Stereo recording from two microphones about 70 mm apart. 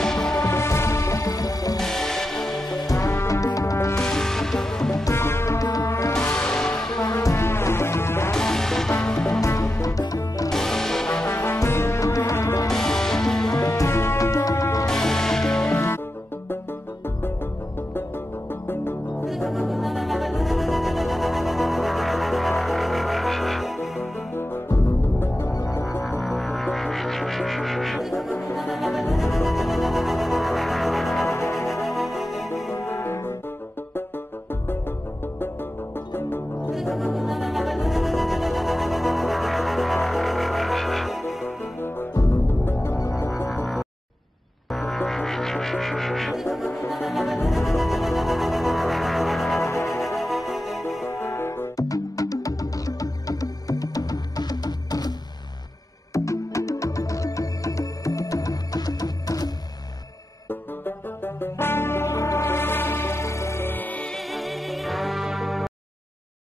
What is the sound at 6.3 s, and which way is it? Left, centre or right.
Music, centre.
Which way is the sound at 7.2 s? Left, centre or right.
Left.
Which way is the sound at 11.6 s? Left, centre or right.
Left.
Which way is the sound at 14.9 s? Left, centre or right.
Centre.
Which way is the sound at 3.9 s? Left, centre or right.
Centre.